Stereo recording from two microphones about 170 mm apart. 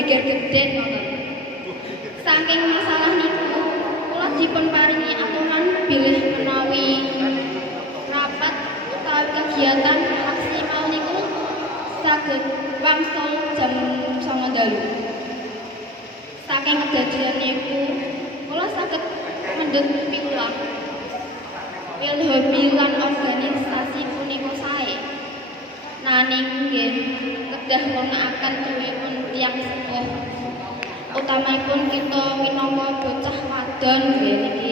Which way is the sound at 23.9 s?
30° right (ahead or behind).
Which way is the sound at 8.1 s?
30° right (ahead or behind).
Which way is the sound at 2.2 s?
30° right (ahead or behind).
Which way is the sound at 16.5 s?
30° right (ahead or behind).